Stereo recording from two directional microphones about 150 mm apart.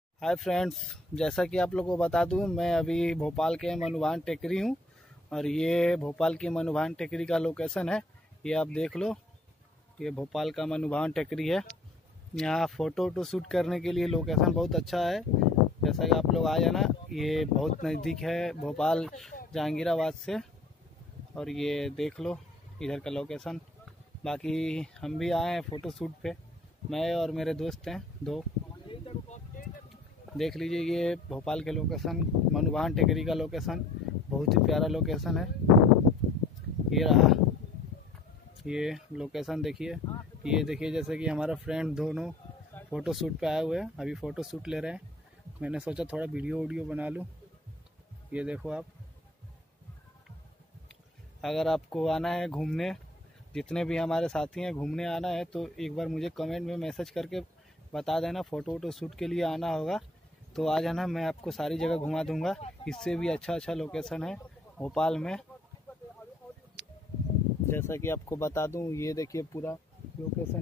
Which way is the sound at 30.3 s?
Centre (ahead or behind).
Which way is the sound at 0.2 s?
5° left (ahead or behind).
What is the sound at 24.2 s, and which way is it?
Speech, 5° left (ahead or behind).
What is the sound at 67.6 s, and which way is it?
Speech, 15° left (ahead or behind).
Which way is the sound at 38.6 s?
Centre (ahead or behind).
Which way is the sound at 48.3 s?
10° right (ahead or behind).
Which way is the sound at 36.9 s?
Centre (ahead or behind).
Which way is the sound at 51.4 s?
Centre (ahead or behind).